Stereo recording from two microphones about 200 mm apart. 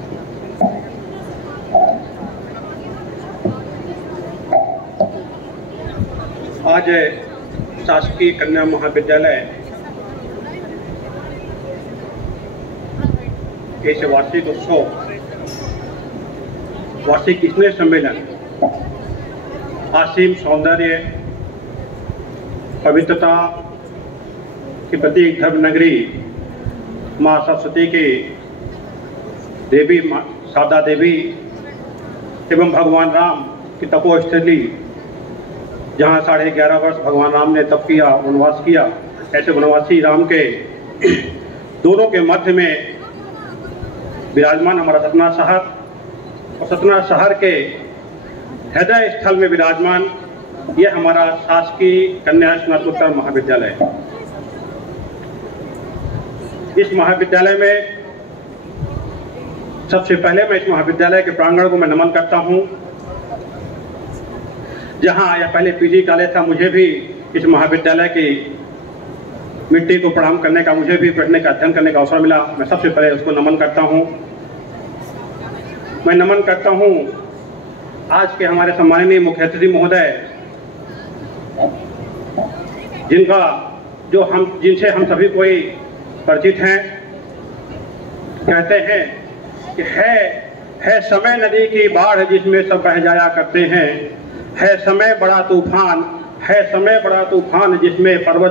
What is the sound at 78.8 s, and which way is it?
A man's voice, 55° right (ahead or behind).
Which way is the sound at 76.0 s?
55° right (ahead or behind).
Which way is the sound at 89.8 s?
55° right (ahead or behind).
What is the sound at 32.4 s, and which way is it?
A man's voice, 50° right (ahead or behind).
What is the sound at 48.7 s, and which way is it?
A man's voice, 50° right (ahead or behind).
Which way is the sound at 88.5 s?
55° right (ahead or behind).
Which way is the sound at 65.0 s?
55° right (ahead or behind).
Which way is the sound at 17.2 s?
55° right (ahead or behind).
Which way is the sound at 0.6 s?
55° right (ahead or behind).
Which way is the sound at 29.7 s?
60° right (ahead or behind).